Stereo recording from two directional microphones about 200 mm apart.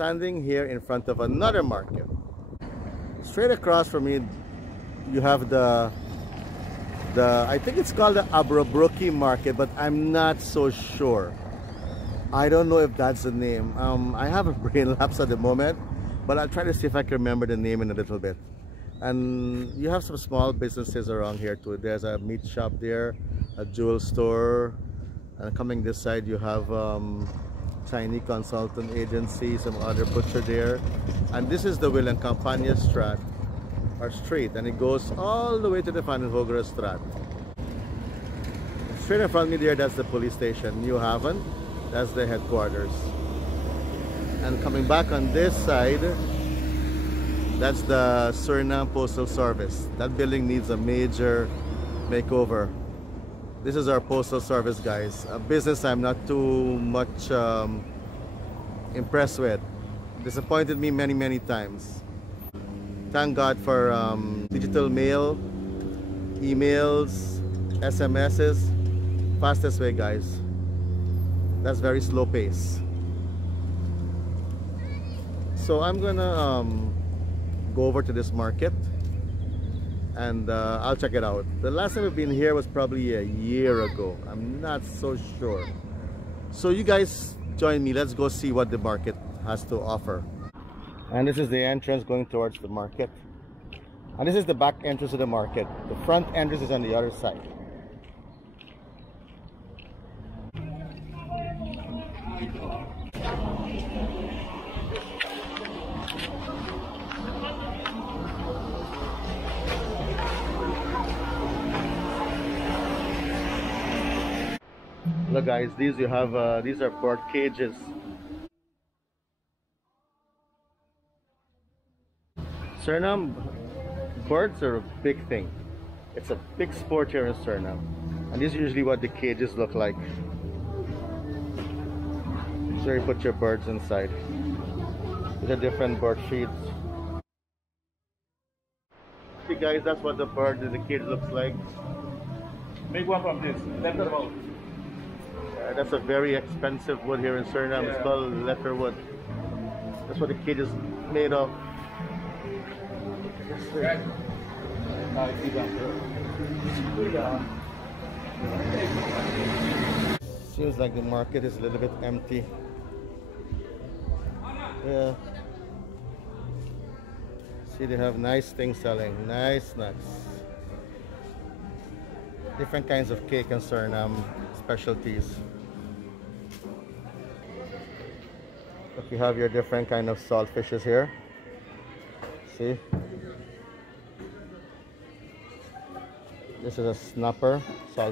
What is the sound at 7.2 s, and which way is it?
Speech, 15° left (ahead or behind).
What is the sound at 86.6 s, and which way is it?
Speech, 5° left (ahead or behind).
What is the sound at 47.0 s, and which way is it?
Vehicle, 55° left (ahead or behind).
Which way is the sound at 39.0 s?
10° left (ahead or behind).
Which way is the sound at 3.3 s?
15° left (ahead or behind).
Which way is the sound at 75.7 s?
5° left (ahead or behind).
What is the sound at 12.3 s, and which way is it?
Speech, 15° left (ahead or behind).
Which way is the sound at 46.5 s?
55° left (ahead or behind).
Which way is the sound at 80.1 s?
5° left (ahead or behind).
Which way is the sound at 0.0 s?
10° left (ahead or behind).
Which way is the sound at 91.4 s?
55° left (ahead or behind).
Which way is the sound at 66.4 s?
Centre (ahead or behind).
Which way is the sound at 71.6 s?
Centre (ahead or behind).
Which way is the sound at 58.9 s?
Centre (ahead or behind).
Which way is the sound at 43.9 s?
40° right (ahead or behind).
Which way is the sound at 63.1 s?
Centre (ahead or behind).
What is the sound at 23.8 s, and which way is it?
Speech, 5° left (ahead or behind).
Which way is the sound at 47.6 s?
Centre (ahead or behind).